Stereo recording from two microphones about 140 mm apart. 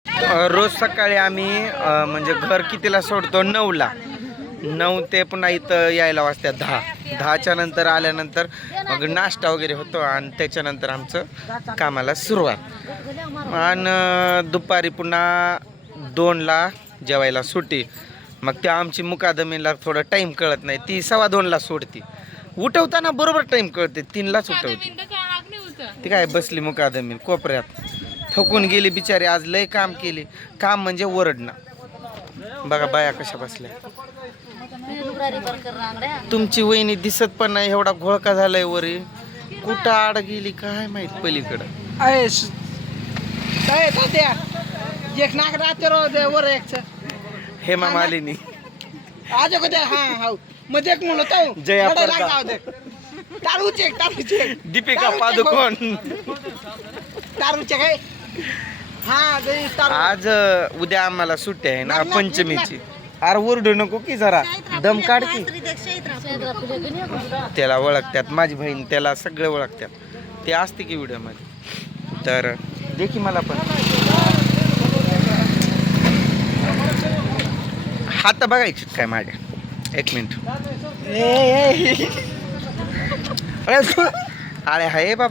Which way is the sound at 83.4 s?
5° right (ahead or behind).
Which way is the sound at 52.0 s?
85° right.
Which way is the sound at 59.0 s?
60° right (ahead or behind).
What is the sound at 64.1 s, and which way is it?
Speech, 20° right (ahead or behind).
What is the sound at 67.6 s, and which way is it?
Speech, 5° left (ahead or behind).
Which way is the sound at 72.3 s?
5° right (ahead or behind).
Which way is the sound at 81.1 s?
55° right (ahead or behind).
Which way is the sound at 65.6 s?
45° right (ahead or behind).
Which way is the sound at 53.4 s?
55° right (ahead or behind).